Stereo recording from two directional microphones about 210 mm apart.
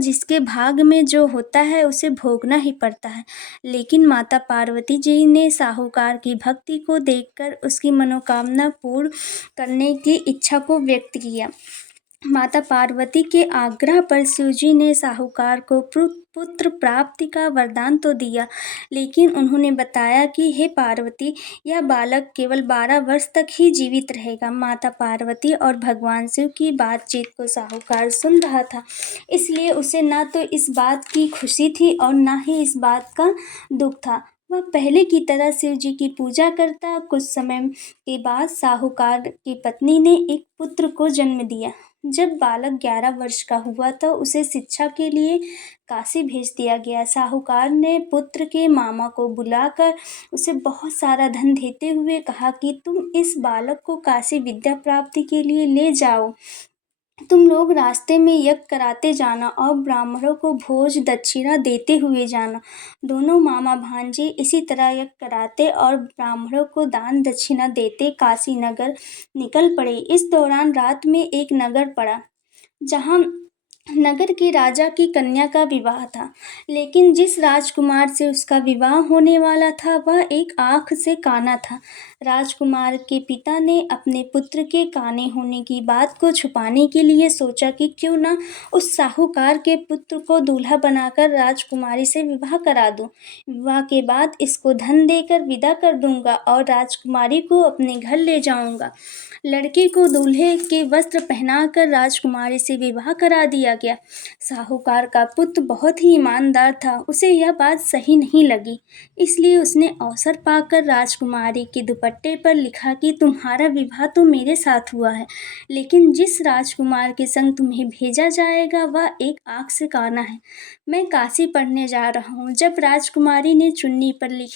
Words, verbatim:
जिसके भाग में जो होता है उसे भोगना ही पड़ता है। लेकिन माता पार्वती जी ने साहूकार की भक्ति को देखकर उसकी मनोकामना पूर्ण करने की इच्छा को व्यक्त किया। माता पार्वती के आग्रह पर शिवजी ने साहूकार को पुत्र प्राप्ति का वरदान तो दिया, लेकिन उन्होंने बताया कि हे पार्वती, यह बालक केवल बारह वर्ष तक ही जीवित रहेगा। माता पार्वती और भगवान शिव की बातचीत को साहूकार सुन रहा था, इसलिए उसे ना तो इस बात की खुशी थी और ना ही इस बात का दुख था। वह पहले की तरह शिव जी की पूजा करता। कुछ समय के बाद साहूकार की पत्नी ने एक पुत्र को जन्म दिया। जब बालक ग्यारह वर्ष का हुआ तो उसे शिक्षा के लिए काशी भेज दिया गया। साहूकार ने पुत्र के मामा को बुलाकर उसे बहुत सारा धन देते हुए कहा कि तुम इस बालक को काशी विद्या प्राप्ति के लिए ले जाओ। तुम लोग रास्ते में यज्ञ कराते जाना और ब्राह्मणों को भोज दक्षिणा देते हुए जाना। दोनों मामा भांजे इसी तरह यज्ञ कराते और ब्राह्मणों को दान दक्षिणा देते काशी नगर निकल पड़े। इस दौरान रात में एक नगर पड़ा जहां नगर के राजा की कन्या का विवाह था, लेकिन जिस राजकुमार से उसका विवाह होने वाला था वह एक आँख से काना था। राजकुमार के पिता ने अपने पुत्र के काने होने की बात को छुपाने के लिए सोचा कि क्यों ना उस साहूकार के पुत्र को दूल्हा बनाकर राजकुमारी से विवाह करा दूं। विवाह के बाद इसको धन देकर विदा कर दूंगा और राजकुमारी को अपने घर ले जाऊंगा। लड़के को दूल्हे के वस्त्र पहनाकर राजकुमारी से विवाह करा दिया गया। साहूकार का पुत्र बहुत ही ईमानदार था, उसे यह बात सही नहीं लगी, इसलिए उसने अवसर पाकर राजकुमारी के दुपट्टे पर लिखा कि तुम्हारा विवाह तो मेरे साथ हुआ है, लेकिन जिस राजकुमार के संग तुम्हें भेजा जाएगा वह एक आँख से काना है। मैं काशी पढ़ने जा रहा हूँ। जब राजकुमारी ने चुन्नी पर लिखी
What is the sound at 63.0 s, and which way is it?
A woman's voice, 50° left (ahead or behind).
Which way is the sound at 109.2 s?
50° left (ahead or behind).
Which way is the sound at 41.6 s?
40° left (ahead or behind).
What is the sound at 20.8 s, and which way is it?
Speech, 45° left (ahead or behind).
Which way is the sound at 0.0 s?
50° left (ahead or behind).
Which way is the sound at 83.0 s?
50° left (ahead or behind).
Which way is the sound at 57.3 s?
45° left (ahead or behind).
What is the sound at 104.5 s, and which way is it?
A woman's voice, 45° left (ahead or behind).